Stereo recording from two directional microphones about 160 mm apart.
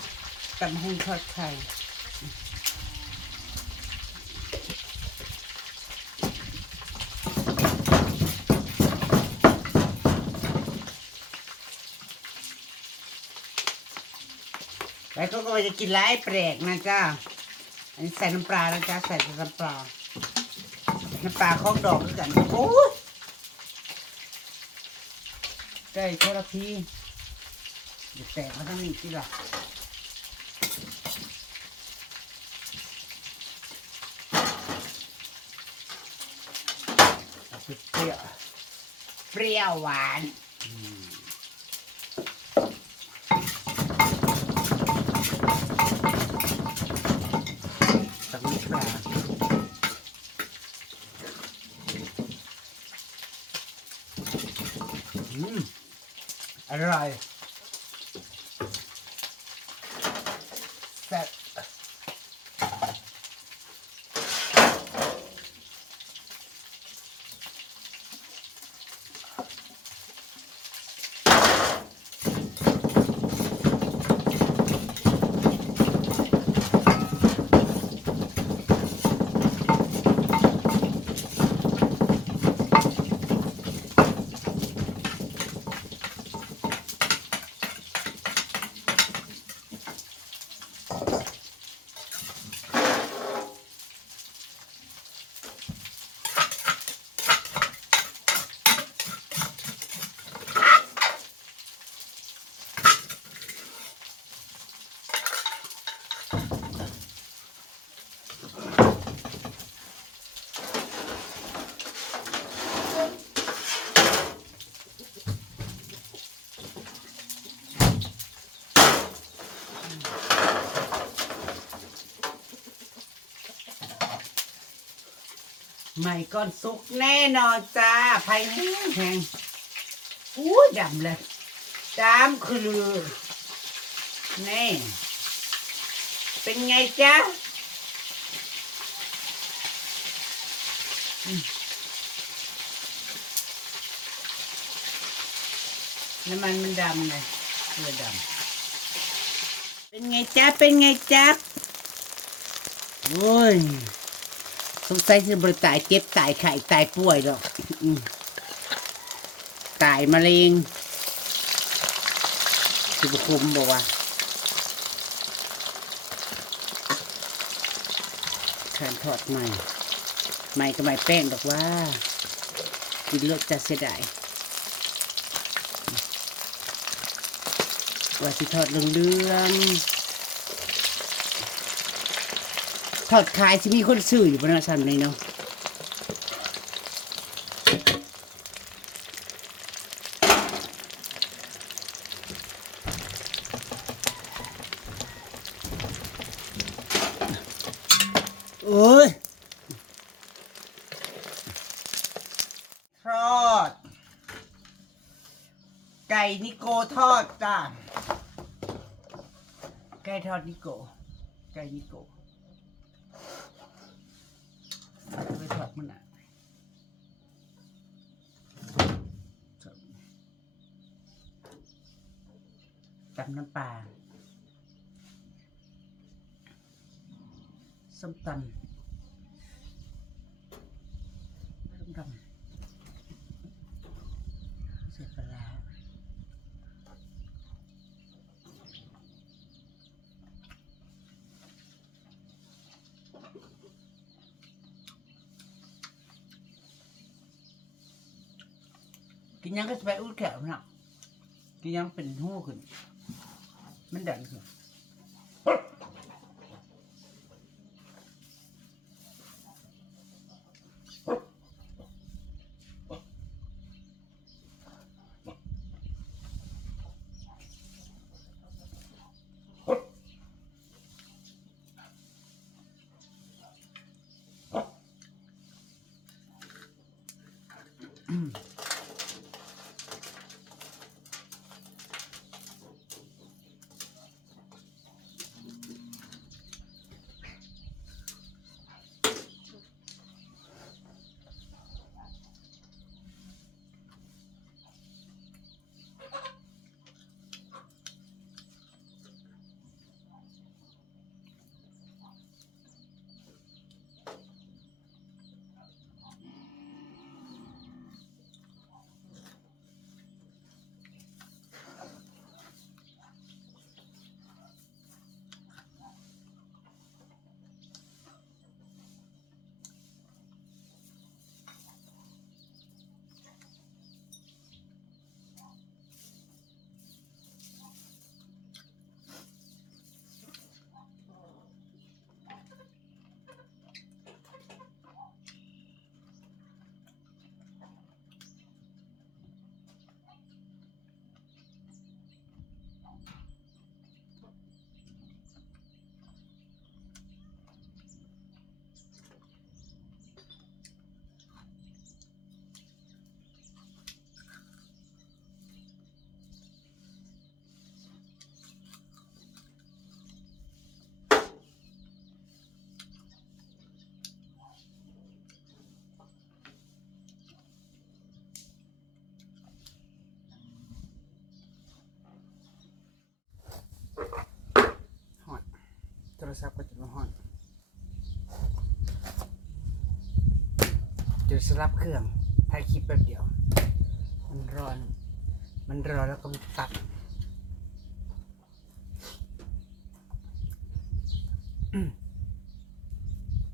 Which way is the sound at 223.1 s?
Centre (ahead or behind).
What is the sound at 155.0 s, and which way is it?
Speech, 65° left (ahead or behind).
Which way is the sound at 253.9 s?
Centre (ahead or behind).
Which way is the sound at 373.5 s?
20° right (ahead or behind).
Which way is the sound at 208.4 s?
10° left (ahead or behind).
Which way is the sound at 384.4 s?
10° right (ahead or behind).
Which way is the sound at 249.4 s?
5° right (ahead or behind).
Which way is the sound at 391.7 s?
10° right (ahead or behind).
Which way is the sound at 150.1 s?
80° left.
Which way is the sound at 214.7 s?
25° right (ahead or behind).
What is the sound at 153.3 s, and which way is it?
Speech, 75° left (ahead or behind).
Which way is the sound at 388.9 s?
5° right (ahead or behind).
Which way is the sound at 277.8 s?
5° right (ahead or behind).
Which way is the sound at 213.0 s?
5° left (ahead or behind).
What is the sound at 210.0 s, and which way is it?
Speech, 5° right (ahead or behind).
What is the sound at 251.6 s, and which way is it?
Speech, 5° right (ahead or behind).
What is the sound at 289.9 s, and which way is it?
Bird, 90° left.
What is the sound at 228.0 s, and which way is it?
Speech, 5° right (ahead or behind).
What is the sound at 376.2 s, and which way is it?
Speech, 10° right (ahead or behind).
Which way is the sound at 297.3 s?
5° right (ahead or behind).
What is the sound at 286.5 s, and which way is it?
Bird flight, 5° right (ahead or behind).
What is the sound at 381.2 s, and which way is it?
Speech, 10° right (ahead or behind).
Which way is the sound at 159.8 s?
90° left.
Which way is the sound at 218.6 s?
20° right (ahead or behind).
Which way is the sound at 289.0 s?
Centre (ahead or behind).